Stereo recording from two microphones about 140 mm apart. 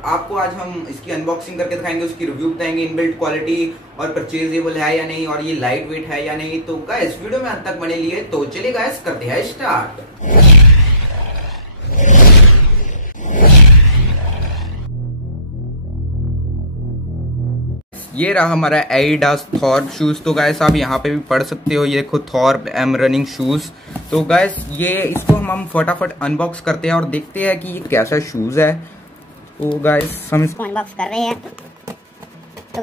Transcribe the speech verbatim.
आपको आज हम इसकी अनबॉक्सिंग करके दिखाएंगे, उसकी रिव्यू बताएंगे, इनबिल्ट क्वालिटी और परचेजेबल है या नहीं, और ये लाइट वेट है या नहीं। तो गाइस वीडियो में अंत तक बने लिए, तो चलिए गाइस करते हैं स्टार्ट। ये रहा हमारा एडिडास थॉर शूज़। तो गाइस आप यहाँ पे भी पढ़ सकते हो, ये देखो थॉर एम रनिंग शूज़। तो गाइस ये इसको हम हम फटाफट अनबॉक्स करते हैं और देखते हैं कि ये कैसा शूज़ है। तो गाइस हम इसको अनबॉक्स कर रहे हैं।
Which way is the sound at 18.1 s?
10° left (ahead or behind).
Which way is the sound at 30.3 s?
15° left (ahead or behind).